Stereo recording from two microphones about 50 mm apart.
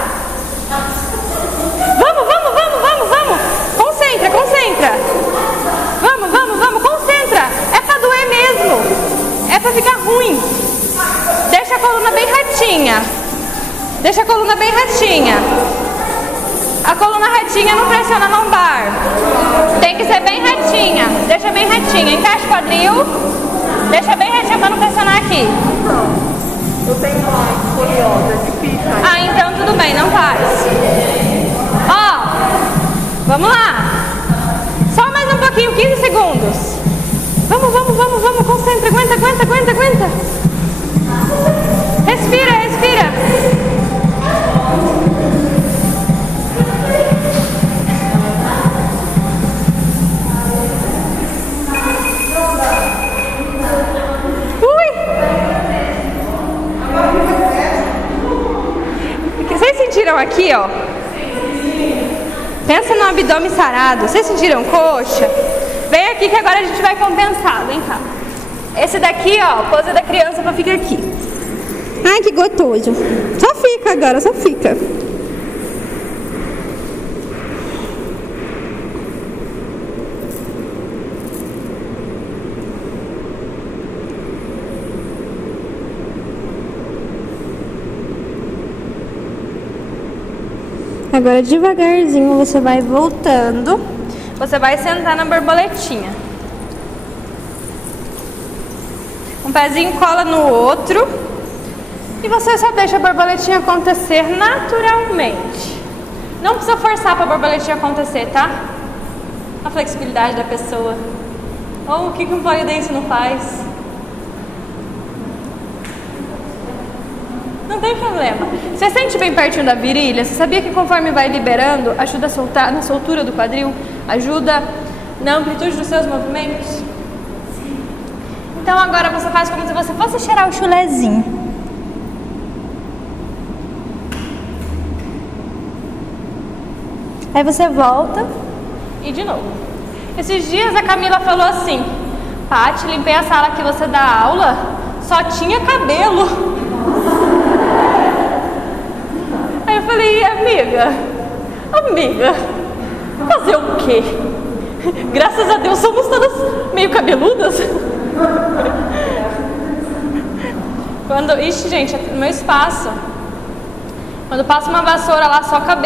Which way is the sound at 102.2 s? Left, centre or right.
Centre.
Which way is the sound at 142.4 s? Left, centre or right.
Centre.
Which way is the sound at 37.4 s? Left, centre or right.
Centre.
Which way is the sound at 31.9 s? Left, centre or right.
Centre.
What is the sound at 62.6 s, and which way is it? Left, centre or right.
A woman's voice, centre.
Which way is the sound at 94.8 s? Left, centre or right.
Centre.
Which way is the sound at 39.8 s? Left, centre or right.
Centre.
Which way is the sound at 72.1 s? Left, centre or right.
Centre.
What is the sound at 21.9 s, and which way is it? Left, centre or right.
A woman's voice, centre.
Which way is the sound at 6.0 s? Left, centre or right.
Centre.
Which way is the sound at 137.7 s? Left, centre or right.
Centre.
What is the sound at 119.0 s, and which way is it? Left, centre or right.
A woman's voice, centre.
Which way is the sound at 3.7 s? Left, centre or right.
Centre.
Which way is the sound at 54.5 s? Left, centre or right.
Centre.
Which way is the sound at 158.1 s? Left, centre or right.
Centre.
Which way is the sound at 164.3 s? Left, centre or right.
Centre.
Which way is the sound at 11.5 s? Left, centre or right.
Centre.